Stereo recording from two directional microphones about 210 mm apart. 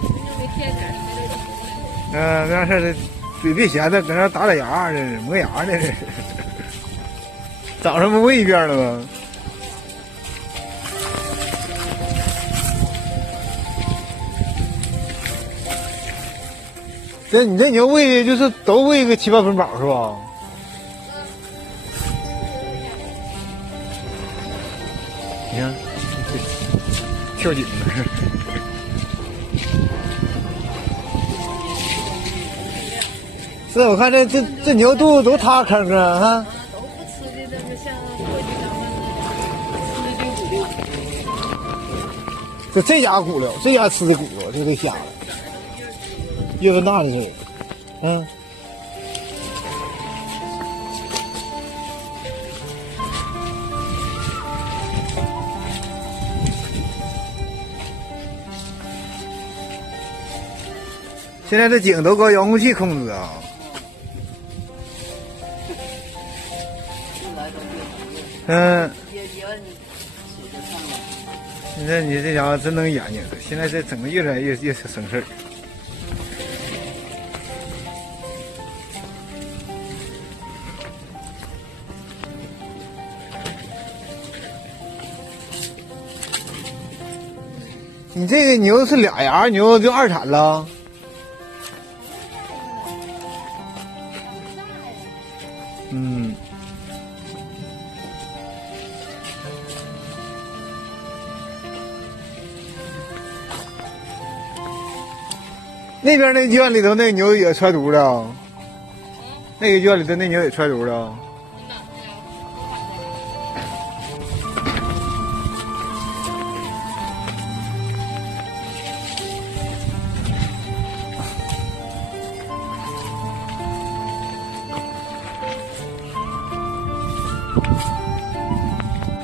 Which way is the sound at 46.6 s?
30° right (ahead or behind).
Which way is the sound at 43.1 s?
25° right (ahead or behind).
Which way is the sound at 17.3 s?
15° right (ahead or behind).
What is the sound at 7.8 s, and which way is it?
A man's voice, 5° right (ahead or behind).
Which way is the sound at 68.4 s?
10° right (ahead or behind).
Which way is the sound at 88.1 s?
15° right (ahead or behind).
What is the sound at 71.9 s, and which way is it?
Speech, 5° right (ahead or behind).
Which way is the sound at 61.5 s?
15° right (ahead or behind).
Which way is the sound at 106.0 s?
15° right (ahead or behind).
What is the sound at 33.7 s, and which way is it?
A man's voice, 25° right (ahead or behind).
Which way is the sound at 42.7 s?
20° right (ahead or behind).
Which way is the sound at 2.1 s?
5° right (ahead or behind).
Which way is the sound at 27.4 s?
5° right (ahead or behind).